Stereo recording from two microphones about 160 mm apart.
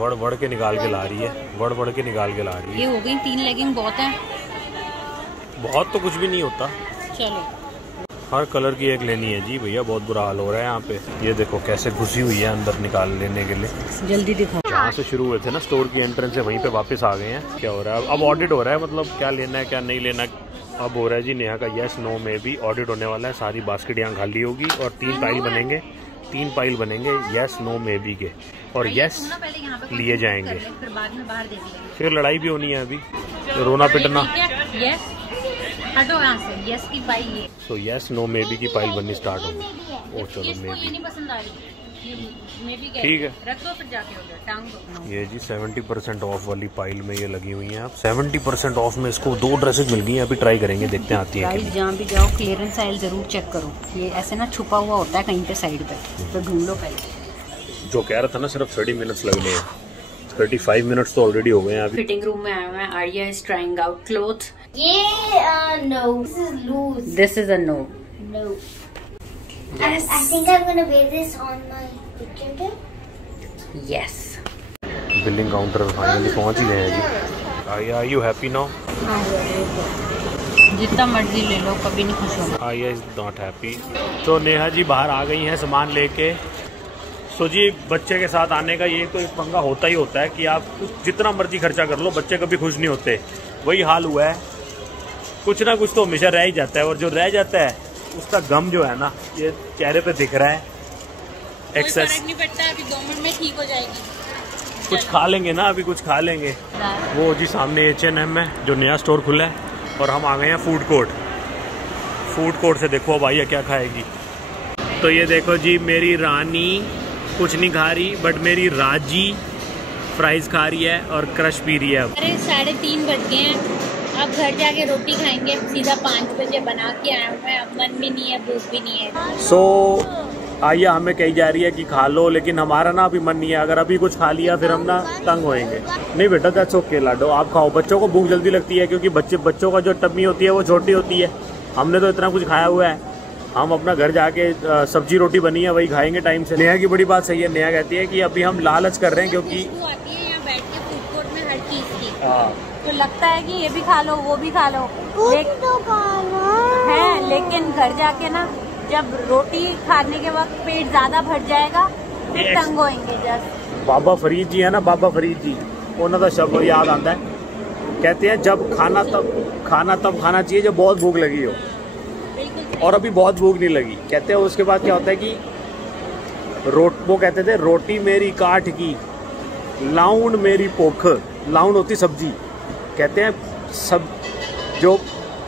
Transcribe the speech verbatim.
बढ़ बढ़ के निकाल के ला रही है, बढ़ बढ़ के निकाल के ला रही है। ये हो गई तीन लेगिंग, बहुत है। बहुत तो कुछ भी नहीं होता। चलो हर कलर की एक लेनी है जी भैया, बहुत बुरा हाल हो रहा है यहाँ पे। ये देखो कैसे घुसी हुई है अंदर निकाल लेने के लिए। जल्दी दिखाओ। जहाँ से शुरू हुए थे ना स्टोर की एंट्रेंस से, वहीं पे वापस आ गए हैं। क्या हो रहा है अब? ऑडिट हो रहा है, मतलब क्या लेना है क्या नहीं लेना। अब हो रहा है जी नेहा का यस नो में भी ऑडिट होने वाला है। सारी बास्केट यहाँ खाली होगी और तीन पाइल बनेंगे, तीन पाइल बनेंगे यस नो में भी के, और यस लिए जाएंगे। फिर बाद में बाहर देख लेंगे। फिर लड़ाई भी होनी है अभी, रोना पिटना। यस हटो यहाँ से, यस की पाइल ये। So yes no may be की पाइल बननी स्टार्ट होगी। ओ चलो मे बी नहीं पसंद आ रही, ठीक है रख दो, फिर जाके हो गया टांग दो। ये जी सेवेंटी परसेंट ऑफ वाली पाइल में ये लगी हुई हैं। आप सेवेंटी परसेंट ऑफ में इसको दो ड्रेसेस मिल गई हैं। अभी ट्राई करेंगे, देखते हैं आती है। जहाँ भी जाओ क्लियरेंस आइल जरूर चेक करो। ये ऐसे ना छुपा हुआ होता है कहीं पे साइड पे, तो ढूंढ लो पहले। जो कह रहा था ना सिर्फ थर्टी मिनट्स लगने हैं, थर्टी फाइव मिनट्स तो ऑलरेडी हो गए हैं। अभी फिटिंग रूम में आया हुआ है। Arya is trying out cloth. ये no, this is loose, this is a no no. I think I am gonna wear this on my picture tape. Yes billing counter finally पहुंच ही गए हैं जी। Arya are you happy now? जितना मर्जी ले लो, कभी नहीं खुश होगा। Arya is not happy. तो नेहा जी बाहर आ गई हैं सामान लेके। तो जी बच्चे के साथ आने का ये तो एक पंगा होता ही होता है कि आप जितना मर्जी खर्चा कर लो, बच्चे कभी खुश नहीं होते। वही हाल हुआ है, कुछ ना कुछ तो हमेशा रह ही जाता है, और जो रह जाता है उसका गम जो है ना ये चेहरे पे दिख रहा है। एक्सेस नहीं पड़ता, अभी दो मिनट में ठीक हो जाएगी। कुछ खा लेंगे ना, अभी कुछ खा लेंगे। वो जी सामने एच एन एम है जो नया स्टोर खुला है, और हम आ गए हैं फूड कोर्ट। फूड कोर्ट से देखो अब आइए क्या खाएगी। तो ये देखो जी मेरी रानी कुछ नहीं खा रही, बट मेरी राजी फ्राइज खा रही है और क्रश पी रही है। अब अरे साढ़े तीन बज गए हैं, अब घर जाके रोटी खाएंगे। सीधा पाँच बजे बना के आया हूँ मैं, अब मन भी नहीं है, भूख भी नहीं है। सो so, आइया हमें कही जा रही है कि खा लो, लेकिन हमारा ना अभी मन नहीं है। अगर अभी कुछ खा लिया फिर हम ना तंग होएंगे। नहीं बेटा दैट्स ओके लाडो, आप खाओ। बच्चों को भूख जल्दी लगती है, क्योंकि बच्चे बच्चों का जो टम्मी होती है वो छोटी होती है। हमने तो इतना कुछ खाया हुआ है, हम अपना घर जाके सब्जी रोटी बनी है वही खाएंगे टाइम से। नेहा की बड़ी बात सही है, नेहा कहती है कि अभी हम लालच कर रहे हैं, क्योंकि आती है यहाँ बैठ के फूड कोर्ट में हर चीज की, तो लगता है कि ये भी खा लो वो भी खा लो, तो है। लेकिन घर जाके ना जब रोटी खाने के वक्त पेट ज्यादा भर जाएगा फिर तंग होएंगे। जस्ट बाबा फरीद जी है ना, बाबा फरीद जी, उन्होंने शब्द याद आता है, कहते हैं जब खाना तब खाना तब खाना चाहिए जब बहुत भूख लगी हो, और अभी बहुत भूख नहीं लगी। कहते हैं उसके बाद क्या होता है कि रोट वो कहते थे रोटी मेरी काठ की, लाउंड मेरी पोख। लाउंड होती सब्जी। कहते हैं सब जो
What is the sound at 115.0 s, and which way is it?
A man's voice, 5° right (ahead or behind).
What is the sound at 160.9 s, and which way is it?
Speech, 10° left (ahead or behind).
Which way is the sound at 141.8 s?
5° right (ahead or behind).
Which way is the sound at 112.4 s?
15° left (ahead or behind).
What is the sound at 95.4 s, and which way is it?
A man's voice, 5° left (ahead or behind).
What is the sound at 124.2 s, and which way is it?
Speech, 5° right (ahead or behind).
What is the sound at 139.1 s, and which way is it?
Speech, 10° left (ahead or behind).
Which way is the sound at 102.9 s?
35° left (ahead or behind).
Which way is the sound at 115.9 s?
5° right (ahead or behind).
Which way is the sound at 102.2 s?
90° left.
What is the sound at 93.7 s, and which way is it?
A man's voice, 10° right (ahead or behind).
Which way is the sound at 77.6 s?
5° left (ahead or behind).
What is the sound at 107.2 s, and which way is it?
Speech, 20° left (ahead or behind).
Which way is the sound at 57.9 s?
5° left (ahead or behind).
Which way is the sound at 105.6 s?
10° right (ahead or behind).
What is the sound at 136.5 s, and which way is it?
Speech, 15° left (ahead or behind).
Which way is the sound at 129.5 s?
5° left (ahead or behind).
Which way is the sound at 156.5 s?
10° right (ahead or behind).